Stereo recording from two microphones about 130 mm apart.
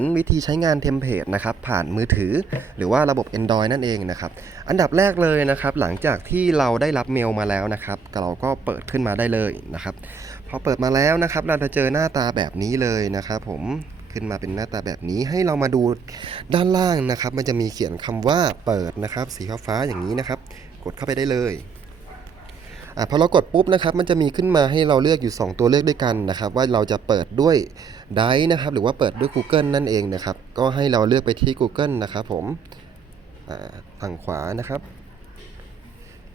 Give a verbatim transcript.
วิธีใช้งานเทมเพลตนะครับผ่านมือถือหรือว่าระบบ Android นั่นเองนะครับอันดับแรกเลยนะครับหลังจากที่เราได้รับเมลมาแล้วนะครับเราก็เปิดขึ้นมาได้เลยนะครับพอเปิดมาแล้วนะครับเราจะเจอหน้าตาแบบนี้เลยนะครับผมขึ้นมาเป็นหน้าตาแบบนี้ให้เรามาดูด้านล่างนะครับมันจะมีเขียนคำว่าเปิดนะครับสีฟ้าๆอย่างนี้นะครับกดเข้าไปได้เลยอ่ะพอเรากดปุ๊บนะครับมันจะมีขึ้นมาให้เราเลือกอยู่สองตัวเลือกด้วยกันนะครับว่าเราจะเปิดด้วย Drive นะครับหรือว่าเปิดด้วย Google นั่นเองนะครับก็ให้เราเลือกไปที่ Google นะครับผมอ่าทางขวานะครับ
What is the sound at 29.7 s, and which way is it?
Speech, 30° right (ahead or behind).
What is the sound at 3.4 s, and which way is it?
Speech, 35° right (ahead or behind).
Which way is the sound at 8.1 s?
25° right (ahead or behind).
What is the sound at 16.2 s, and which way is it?
Speech, 40° right (ahead or behind).